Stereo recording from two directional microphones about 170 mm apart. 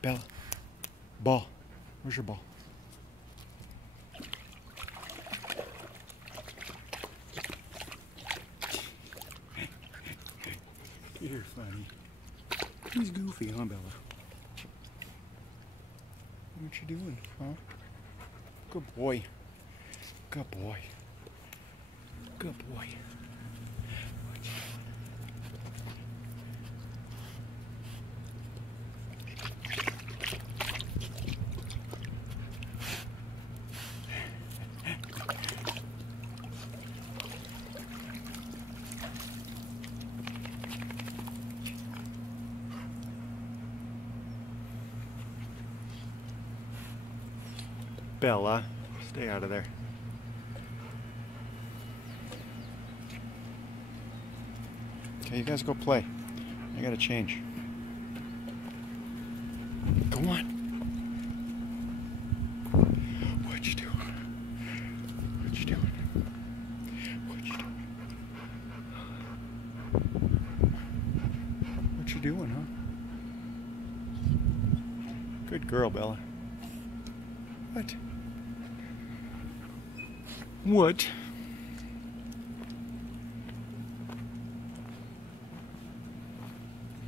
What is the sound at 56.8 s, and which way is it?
Speech, 10° left (ahead or behind).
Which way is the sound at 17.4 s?
10° left (ahead or behind).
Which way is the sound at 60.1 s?
10° left (ahead or behind).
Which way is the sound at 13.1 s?
15° left (ahead or behind).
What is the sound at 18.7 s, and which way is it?
Speech, 25° left (ahead or behind).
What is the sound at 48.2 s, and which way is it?
Speech, 15° left (ahead or behind).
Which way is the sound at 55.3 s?
10° left (ahead or behind).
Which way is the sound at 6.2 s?
5° right (ahead or behind).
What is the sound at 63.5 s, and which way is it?
Whispering, 15° left (ahead or behind).